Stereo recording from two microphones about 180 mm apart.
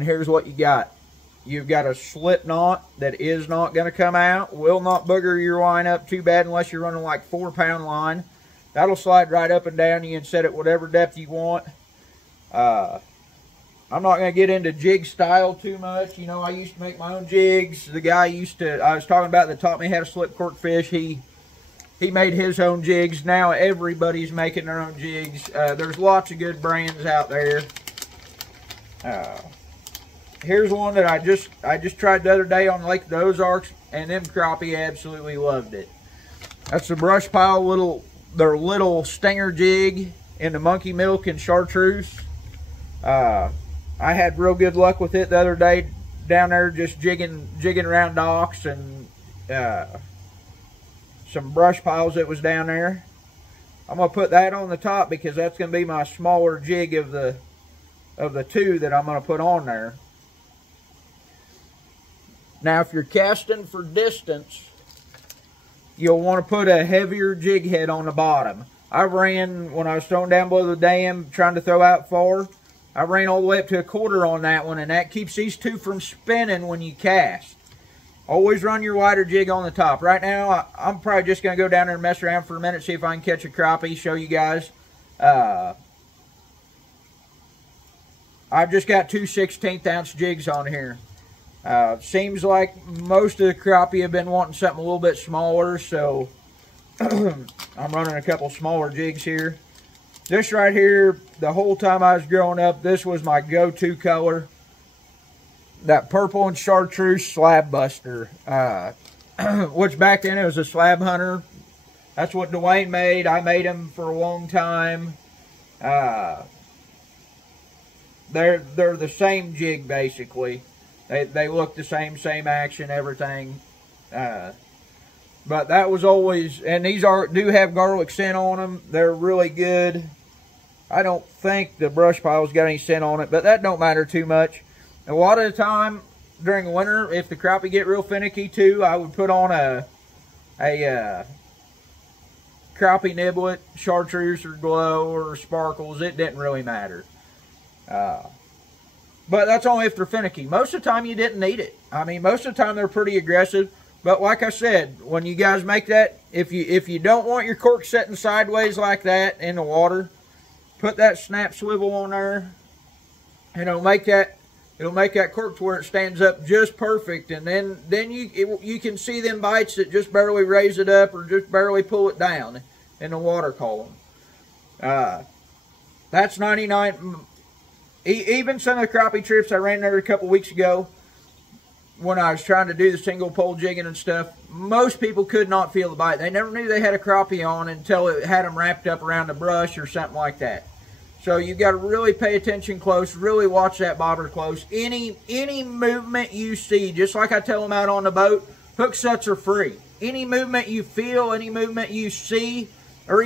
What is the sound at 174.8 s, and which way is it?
Speech, 5° right (ahead or behind).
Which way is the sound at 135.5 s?
5° right (ahead or behind).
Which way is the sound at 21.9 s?
20° left (ahead or behind).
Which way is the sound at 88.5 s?
Centre (ahead or behind).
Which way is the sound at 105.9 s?
Centre (ahead or behind).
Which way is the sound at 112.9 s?
Centre (ahead or behind).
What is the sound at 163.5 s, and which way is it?
Speech, centre (ahead or behind).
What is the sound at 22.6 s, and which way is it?
Speech, centre (ahead or behind).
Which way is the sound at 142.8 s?
5° right (ahead or behind).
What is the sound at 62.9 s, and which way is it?
Speech, 20° left (ahead or behind).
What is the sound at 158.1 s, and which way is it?
Speech, centre (ahead or behind).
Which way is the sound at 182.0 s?
Centre (ahead or behind).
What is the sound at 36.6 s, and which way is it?
Speech, centre (ahead or behind).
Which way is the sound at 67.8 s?
10° right (ahead or behind).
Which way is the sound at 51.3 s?
5° right (ahead or behind).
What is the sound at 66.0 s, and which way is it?
Speech, 5° left (ahead or behind).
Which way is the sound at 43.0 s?
5° right (ahead or behind).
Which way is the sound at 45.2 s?
5° right (ahead or behind).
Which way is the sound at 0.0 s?
15° left (ahead or behind).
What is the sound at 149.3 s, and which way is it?
A man's voice, centre (ahead or behind).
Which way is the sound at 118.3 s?
5° right (ahead or behind).